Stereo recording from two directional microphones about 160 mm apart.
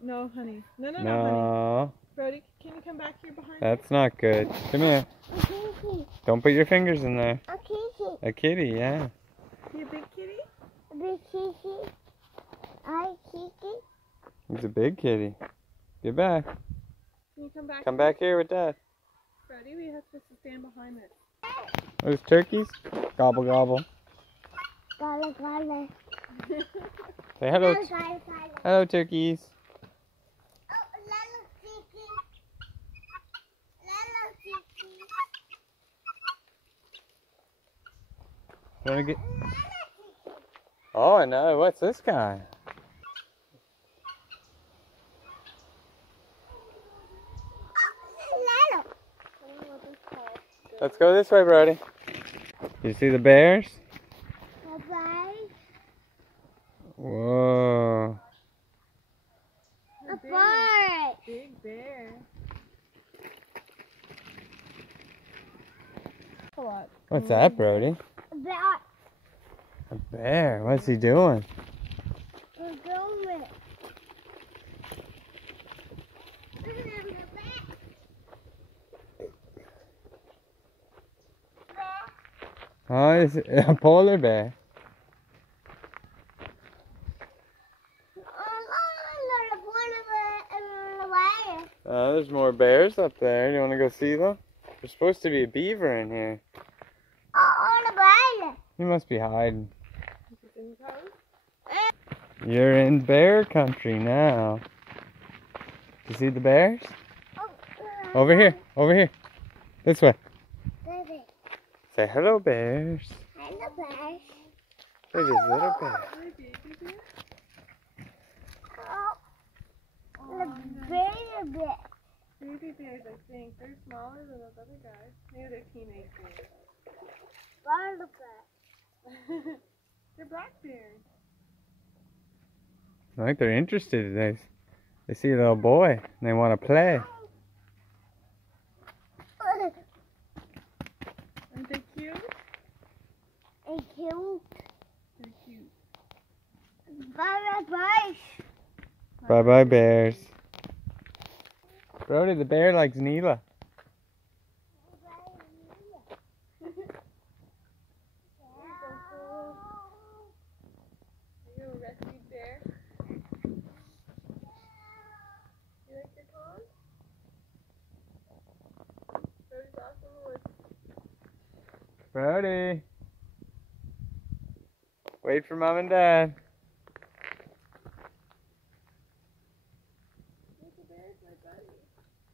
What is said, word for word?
No, honey. No, no, no, no, honey. Brody, can you come back here behind That's me? Not good. Come here. A kitty. Don't put your fingers in there. A kitty. A kitty, yeah. You a big kitty? A big kitty. I kitty. He's a big kitty. Get back. Can you come back? Come back here with Dad. Brody, we have to stand behind this. Those turkeys? Gobble, gobble. Gobble, gobble. Say hello. Gobble, gobble, gobble. Hello, turkeys. Wanna get... Oh no, what's this guy? Let's go this way, Brody. You see the bears? Whoa. A bird. Big bear. What's that, Brody? A bear. A bear? What's he doing? We're going. Oh, it's a polar bear. Uh, there's more bears up there. Do you want to go see them? There's supposed to be a beaver in here. He must be hiding. You're in bear country now. You see the bears? Over here. Over here. This way. Say hello, bears. Hello, bears. Look at this little bear. The baby bears. Baby bears, I think. They're smaller than those other guys. Maybe they're teenage bears. Wild bears. They're black bears. I think they're interested. They, they see a little boy and they want to play. Aren't they cute? They're cute. They're cute. Bye bye bears. Bye bye bears. Brody, the bear likes Neela. Brody, wait for Mom and Dad.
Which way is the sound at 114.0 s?
50° left (ahead or behind).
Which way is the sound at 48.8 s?
20° right (ahead or behind).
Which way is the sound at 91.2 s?
30° left (ahead or behind).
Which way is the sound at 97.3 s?
25° left (ahead or behind).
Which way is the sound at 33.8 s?
80° right.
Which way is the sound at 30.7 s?
70° right (ahead or behind).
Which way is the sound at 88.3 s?
20° left (ahead or behind).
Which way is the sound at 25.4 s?
35° left (ahead or behind).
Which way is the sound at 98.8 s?
25° left (ahead or behind).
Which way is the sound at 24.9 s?
25° left (ahead or behind).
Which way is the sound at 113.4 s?
50° left (ahead or behind).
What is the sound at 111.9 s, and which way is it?
Speech, 25° left (ahead or behind).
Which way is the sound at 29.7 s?
10° right (ahead or behind).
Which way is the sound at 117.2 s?
25° left (ahead or behind).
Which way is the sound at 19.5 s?
90° left.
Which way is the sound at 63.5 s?
55° right (ahead or behind).